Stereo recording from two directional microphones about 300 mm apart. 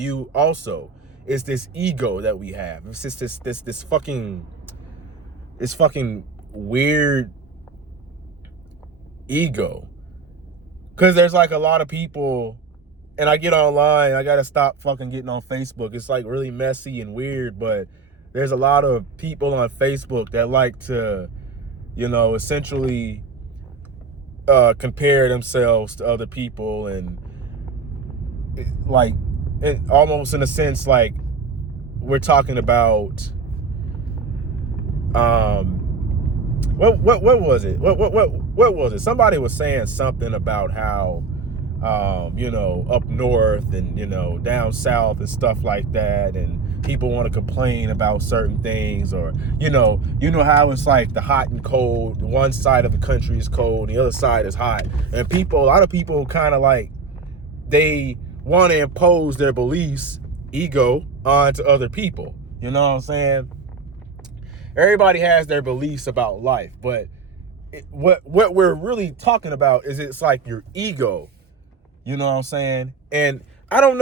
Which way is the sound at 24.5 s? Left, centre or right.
Centre.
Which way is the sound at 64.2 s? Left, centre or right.
Centre.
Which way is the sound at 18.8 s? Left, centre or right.
Centre.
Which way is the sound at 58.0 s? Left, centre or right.
Centre.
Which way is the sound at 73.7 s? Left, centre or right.
Centre.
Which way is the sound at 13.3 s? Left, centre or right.
Centre.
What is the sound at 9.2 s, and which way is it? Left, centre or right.
Speech, centre.